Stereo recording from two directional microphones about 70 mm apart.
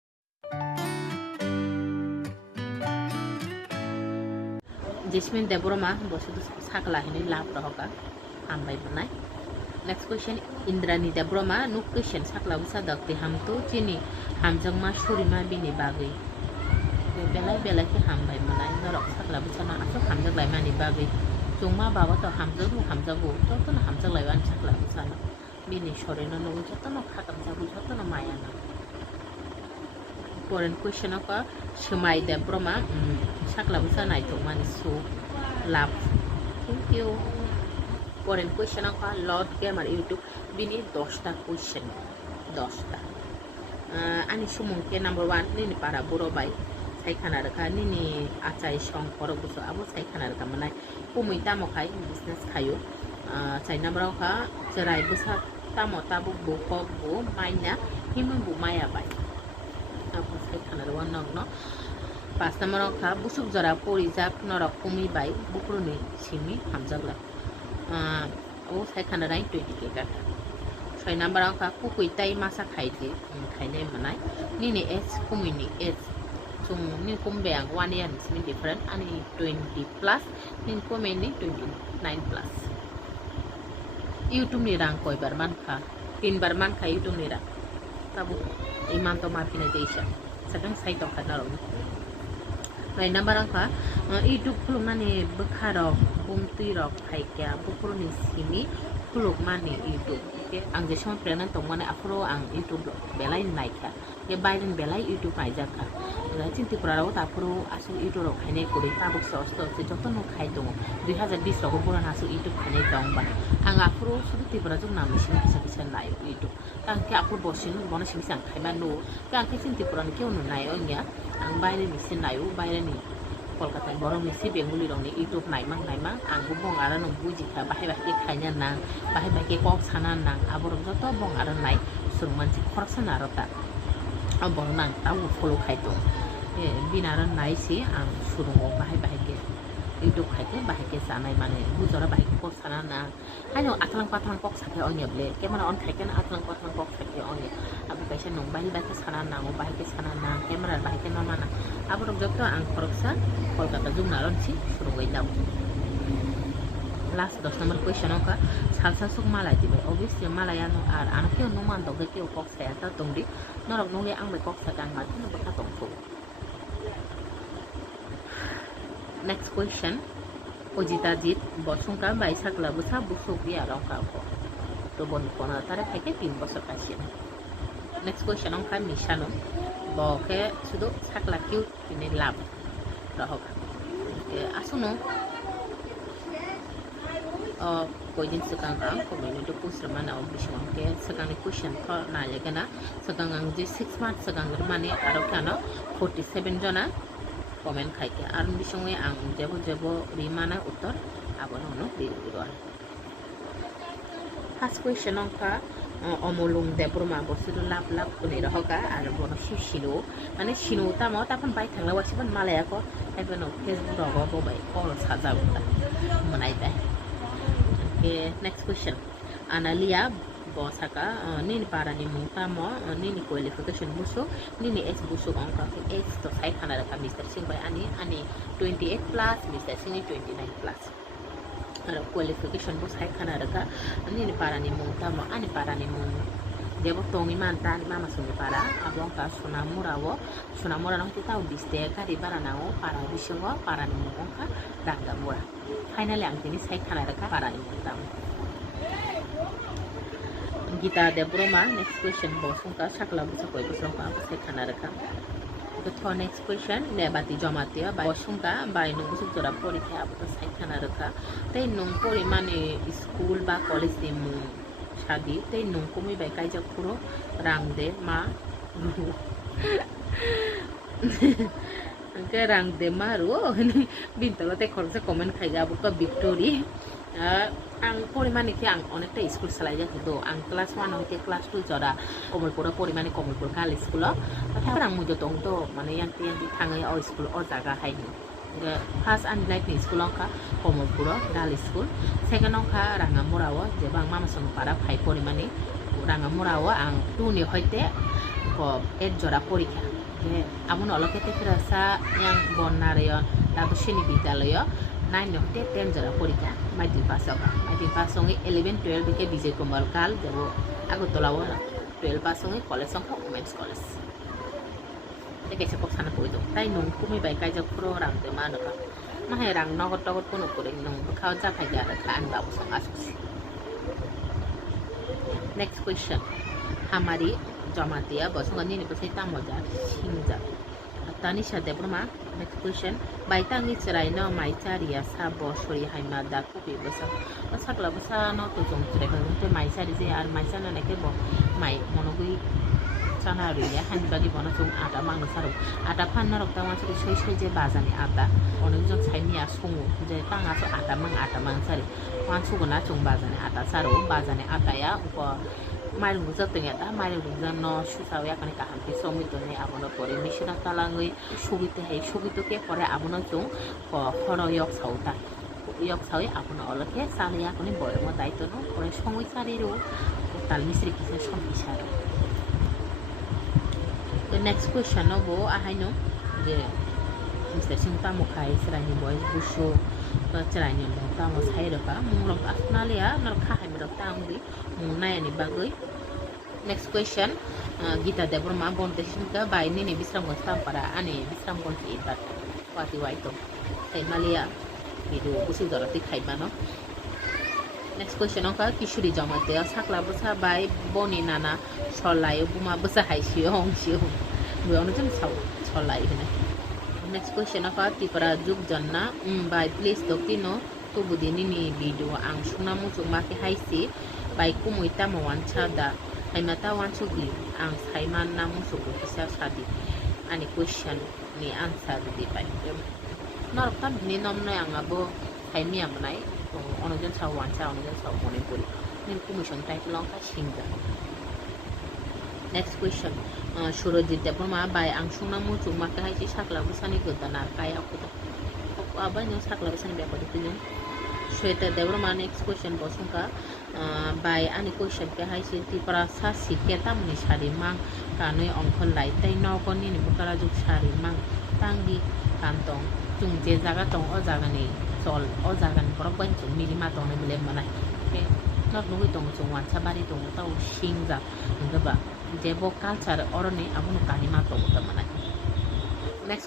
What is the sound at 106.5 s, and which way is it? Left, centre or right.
Speech, left.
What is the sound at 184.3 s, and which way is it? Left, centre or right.
Speech, centre.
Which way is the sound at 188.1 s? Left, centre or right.
Left.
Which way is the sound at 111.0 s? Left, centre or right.
Left.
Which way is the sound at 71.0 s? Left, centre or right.
Centre.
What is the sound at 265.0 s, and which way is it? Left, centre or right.
Speech, left.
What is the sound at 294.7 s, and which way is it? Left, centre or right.
Speech, left.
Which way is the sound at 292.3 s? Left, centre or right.
Left.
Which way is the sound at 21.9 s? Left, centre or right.
Centre.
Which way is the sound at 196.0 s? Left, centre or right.
Left.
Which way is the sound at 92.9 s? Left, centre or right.
Left.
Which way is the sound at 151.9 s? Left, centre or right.
Left.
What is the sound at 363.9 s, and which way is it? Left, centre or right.
A woman's voice, left.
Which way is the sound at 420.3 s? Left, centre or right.
Centre.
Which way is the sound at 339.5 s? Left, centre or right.
Left.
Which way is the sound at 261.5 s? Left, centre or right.
Centre.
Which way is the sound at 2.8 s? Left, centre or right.
Centre.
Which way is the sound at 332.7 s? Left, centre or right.
Centre.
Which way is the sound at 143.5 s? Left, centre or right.
Left.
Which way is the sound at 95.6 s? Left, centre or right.
Left.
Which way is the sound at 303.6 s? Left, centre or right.
Left.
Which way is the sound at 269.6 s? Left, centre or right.
Left.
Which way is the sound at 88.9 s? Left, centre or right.
Left.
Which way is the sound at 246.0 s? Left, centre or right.
Left.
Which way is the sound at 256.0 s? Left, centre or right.
Left.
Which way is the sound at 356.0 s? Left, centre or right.
Left.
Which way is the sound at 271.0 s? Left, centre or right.
Left.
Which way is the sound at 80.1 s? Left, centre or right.
Centre.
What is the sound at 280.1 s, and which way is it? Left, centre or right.
Speech, left.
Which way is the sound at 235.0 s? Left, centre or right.
Centre.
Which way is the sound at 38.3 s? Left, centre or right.
Left.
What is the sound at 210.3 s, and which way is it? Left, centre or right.
A woman's voice, left.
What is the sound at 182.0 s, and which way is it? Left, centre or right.
Speech, centre.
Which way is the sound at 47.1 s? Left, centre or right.
Left.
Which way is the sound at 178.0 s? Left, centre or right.
Centre.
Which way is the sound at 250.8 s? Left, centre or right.
Left.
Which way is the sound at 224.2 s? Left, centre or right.
Left.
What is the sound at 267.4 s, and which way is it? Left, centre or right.
Speech, centre.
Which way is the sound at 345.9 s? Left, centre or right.
Left.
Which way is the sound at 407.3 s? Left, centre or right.
Centre.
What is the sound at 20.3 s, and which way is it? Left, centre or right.
A woman's voice, left.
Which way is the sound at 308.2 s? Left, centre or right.
Left.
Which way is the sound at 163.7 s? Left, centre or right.
Left.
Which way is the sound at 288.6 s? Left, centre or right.
Left.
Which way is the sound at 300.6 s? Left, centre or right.
Left.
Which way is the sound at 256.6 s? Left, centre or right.
Left.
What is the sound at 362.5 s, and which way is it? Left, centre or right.
A woman's voice, left.